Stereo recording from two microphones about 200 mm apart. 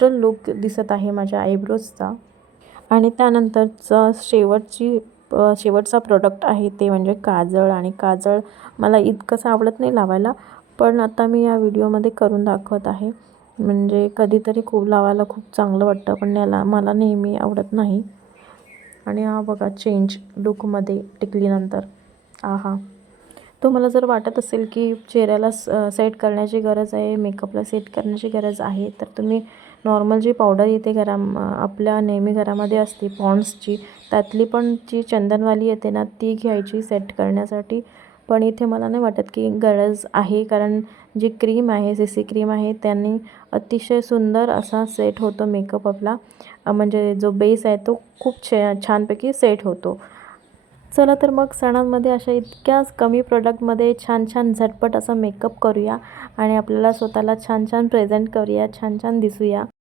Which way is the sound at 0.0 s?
20° right (ahead or behind).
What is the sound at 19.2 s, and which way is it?
A woman's voice, 20° right (ahead or behind).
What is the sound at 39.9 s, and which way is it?
A woman's voice, 20° right (ahead or behind).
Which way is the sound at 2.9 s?
35° right (ahead or behind).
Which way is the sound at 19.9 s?
20° right (ahead or behind).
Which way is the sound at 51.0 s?
25° right (ahead or behind).